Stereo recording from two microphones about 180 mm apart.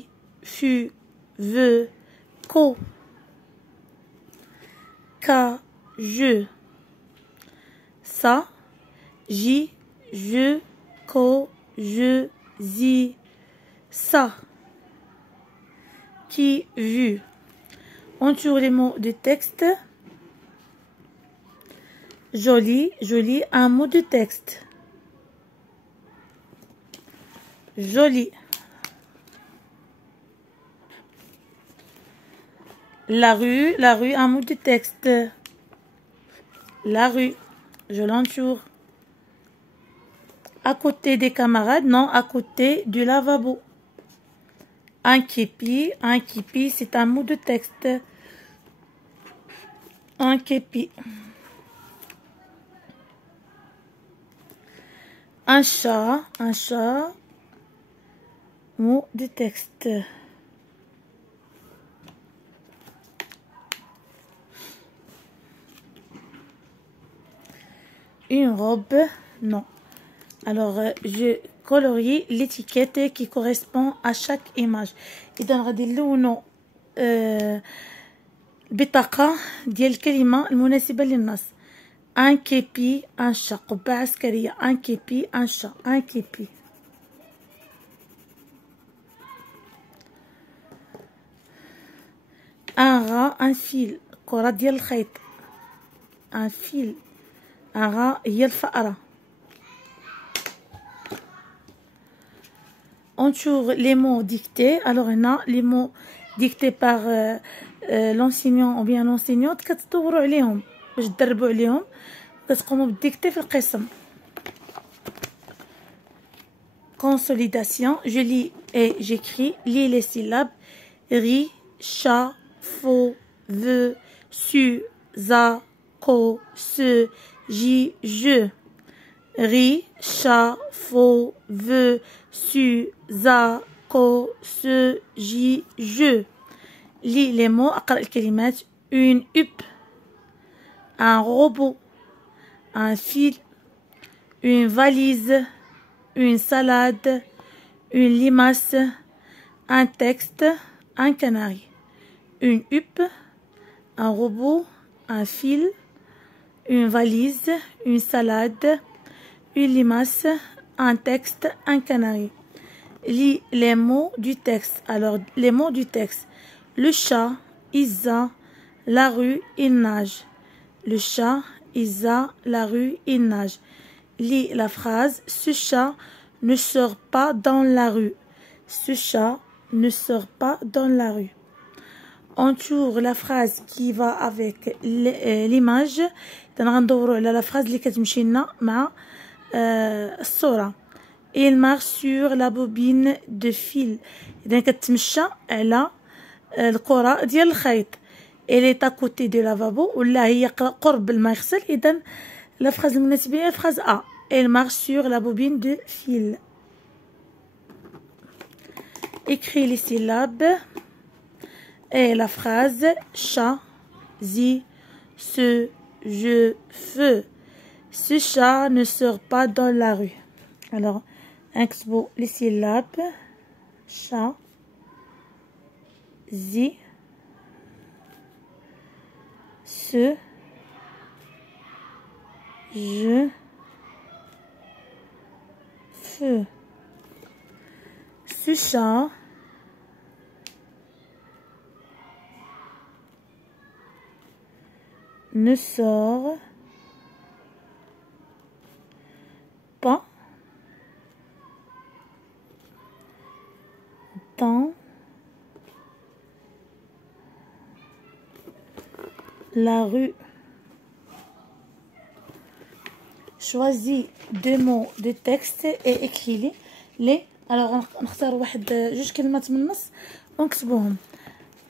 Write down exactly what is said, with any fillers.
fu, ve, ko, ka, je, sa, ji, je, ko, je, zi, ça, qui, vu. On tourne les mots de texte. Joli, joli, un mot de texte. Joli. La rue, la rue, un mot de texte. La rue, je l'entoure. À côté des camarades, non, à côté du lavabo. Un képi, un képi, c'est un mot de texte. Un képi. Un chat, un chat, mot de texte. Une robe, non. Alors, je colorie l'étiquette qui correspond à chaque image. إذا غادي نلونو البطاقة ديال الكلمة المناسبة للنص. ان كيبي، ان شا، قبعة عسكرية، ان كيبي، ان شا، ان كيبي. ان غا، ان فيل، كرة ديال الخيط. ان فيل، ان غا هي الفأرة. On tourne les mots dictés. Alors, on a les mots dictés par euh, euh, l'enseignant ou bien l'enseignante. كتدوروا عليهم باش تدربوا عليهم كتقوموا بالديكتي في القسم. Consolidation. Je lis et j'écris. Lis les syllabes. Ri, cha, fo, ve, su, za, ko, se, ji, je. Ri, cha, fo, ve, su, za, ko, se, ji, je. Lis les mots. أقرأ الكلمات. Une huppe. Un robot. Un fil. Une valise. Une salade. Une limace. Un texte. Un canari. Une huppe. Un robot. Un fil. Une valise. Une salade. Une limace. Un texte. Un canari. Lis les mots du texte. Alors, les mots du texte. Le chat, Isa, la rue, il nage. Le chat, Isa, la rue, il nage. Lis la phrase. Ce chat ne sort pas dans la rue. Ce chat ne sort pas dans la rue. On tourne la phrase qui va avec l'image. On la phrase اللي كتمشي لنا مع الصورة. Il marche sur la bobine de fil. إذا كتمشى على الكرة ديال الخيط. Elle est à côté du lavabo ولا هي قرب الماء يغسل. إذا la phrase المناسبة هي phrase A. Elle marche sur la bobine de fil. Écris les syllabes et la phrase chat, zi, ce, je, feu. Ce chat ne sort pas dans la rue. Alors, نكتبوا les syllabes chat, zi, ce, je, feu. Ce chat ne sort pas dans la rue. Choisis deux mots de texte et écris-les. Les alors نختار واحد جوج كلمات من النص ونكتبوهم.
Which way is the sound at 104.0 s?
15° left (ahead or behind).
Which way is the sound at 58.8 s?
10° left (ahead or behind).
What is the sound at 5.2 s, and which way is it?
A woman's voice, 10° left (ahead or behind).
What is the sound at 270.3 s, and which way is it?
Speech, 10° left (ahead or behind).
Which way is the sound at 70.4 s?
Centre (ahead or behind).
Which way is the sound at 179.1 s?
10° left (ahead or behind).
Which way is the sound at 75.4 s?
25° right (ahead or behind).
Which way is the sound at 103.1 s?
Centre (ahead or behind).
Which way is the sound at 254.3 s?
10° left (ahead or behind).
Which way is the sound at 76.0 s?
10° right (ahead or behind).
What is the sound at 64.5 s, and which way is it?
Snort, 10° left (ahead or behind).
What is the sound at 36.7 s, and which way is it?
A woman's voice, 5° left (ahead or behind).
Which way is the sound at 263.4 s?
20° right (ahead or behind).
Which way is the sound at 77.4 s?
5° left (ahead or behind).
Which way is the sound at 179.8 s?
20° left (ahead or behind).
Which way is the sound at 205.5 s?
15° left (ahead or behind).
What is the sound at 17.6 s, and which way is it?
Speech, 5° left (ahead or behind).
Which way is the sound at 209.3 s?
10° left (ahead or behind).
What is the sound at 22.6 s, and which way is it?
Speech, 15° left (ahead or behind).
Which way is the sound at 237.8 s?
10° left (ahead or behind).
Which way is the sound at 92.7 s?
Centre (ahead or behind).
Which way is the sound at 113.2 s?
5° left (ahead or behind).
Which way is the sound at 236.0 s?
10° left (ahead or behind).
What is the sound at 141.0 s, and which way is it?
A woman's voice, centre (ahead or behind).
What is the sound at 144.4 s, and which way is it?
A woman's voice, 5° left (ahead or behind).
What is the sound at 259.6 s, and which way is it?
Speech, 5° left (ahead or behind).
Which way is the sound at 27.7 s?
10° left (ahead or behind).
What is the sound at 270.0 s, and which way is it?
Speech, 5° right (ahead or behind).